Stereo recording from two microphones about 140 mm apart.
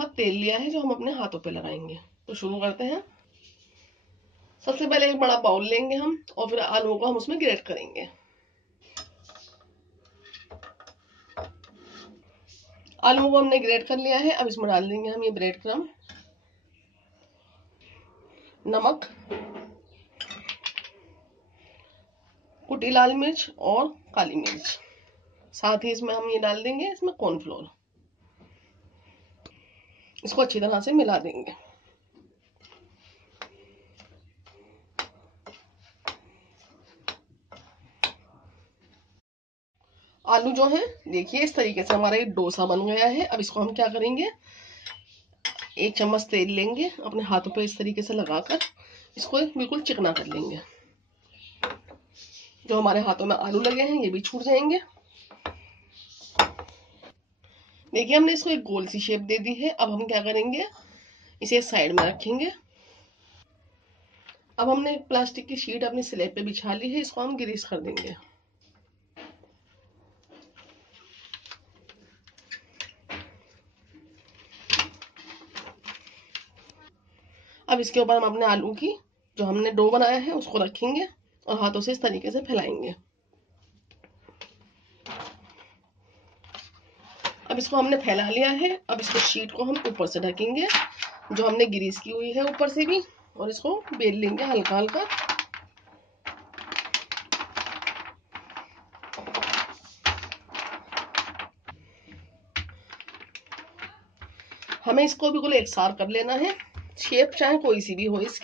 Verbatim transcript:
तेल लिया है जो हम अपने हाथों पे लगाएंगे। तो शुरू करते हैं। सबसे पहले एक बड़ा बाउल लेंगे हम और फिर आलूओं को हम उसमें ग्रेट करेंगे। आलूओं को हमने ग्रेट कर लिया है। अब इसमें डाल देंगे हम ये ब्रेड क्रम्ब, नमक, कुटी लाल मिर्च और काली मिर्च। साथ ही इसमें हम ये डाल देंगे इसमें कॉर्नफ्लोर। इसको अच्छी तरह से मिला देंगे। आलू जो है देखिए इस तरीके से हमारा एक डोसा बन गया है। अब इसको हम क्या करेंगे, एक चम्मच तेल लेंगे, अपने हाथों पे इस तरीके से लगाकर इसको बिल्कुल चिकना कर लेंगे। जो हमारे हाथों में आलू लगे हैं ये भी छूट जाएंगे। देखिए हमने इसको एक गोल सी शेप दे दी है। अब हम क्या करेंगे, इसे साइड में रखेंगे। अब हमने एक प्लास्टिक की शीट अपनी स्लेब पे बिछा ली है, इसको हम ग्रीस कर देंगे। अब इसके ऊपर हम अपने आलू की जो हमने डो बनाया है उसको रखेंगे और हाथों से इस तरीके से फैलाएंगे। अब इसको हमने फैला लिया है। अब इसको शीट को हम ऊपर से ढकेंगे जो हमने ग्रीस की हुई है ऊपर से भी, और इसको बेल लेंगे हल्का हल्का। हमें इसको बिल्कुल एक साथ कर लेना है। शेप चाहे कोई सी भी हो इसकी।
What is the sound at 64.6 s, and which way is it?
A woman's voice, 70° right (ahead or behind).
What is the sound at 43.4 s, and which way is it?
Speech, 90° right.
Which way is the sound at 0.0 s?
70° right (ahead or behind).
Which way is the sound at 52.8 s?
90° right.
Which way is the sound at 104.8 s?
80° right.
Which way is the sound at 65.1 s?
70° right (ahead or behind).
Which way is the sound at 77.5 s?
70° right (ahead or behind).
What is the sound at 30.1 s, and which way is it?
Speech, 90° right.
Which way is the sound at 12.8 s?
90° right.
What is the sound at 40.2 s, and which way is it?
Speech, 90° right.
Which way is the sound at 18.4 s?
90° right.